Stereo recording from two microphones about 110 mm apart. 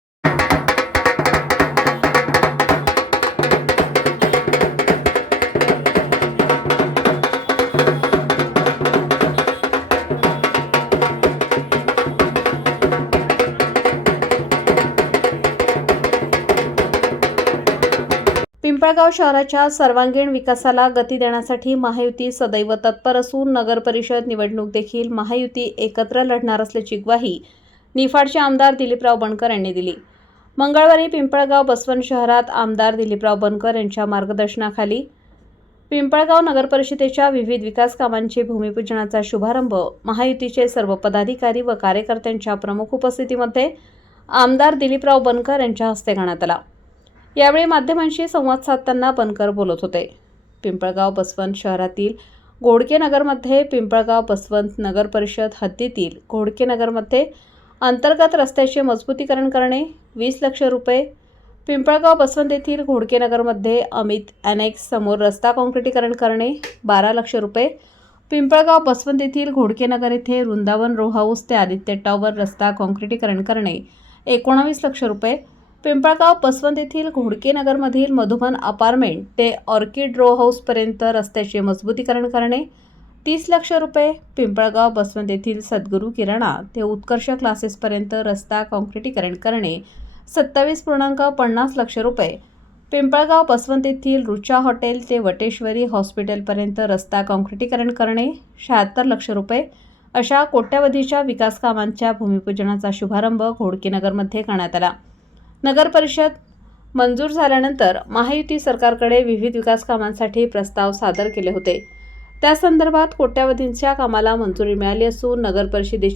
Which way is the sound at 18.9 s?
30° left (ahead or behind).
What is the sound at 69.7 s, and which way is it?
Speech, 20° left (ahead or behind).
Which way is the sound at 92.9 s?
20° left (ahead or behind).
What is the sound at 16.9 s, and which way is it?
Music, 90° left.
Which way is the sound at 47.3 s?
10° left (ahead or behind).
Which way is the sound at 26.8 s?
15° left (ahead or behind).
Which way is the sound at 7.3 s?
50° left (ahead or behind).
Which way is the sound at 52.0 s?
20° left (ahead or behind).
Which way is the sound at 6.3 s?
90° left.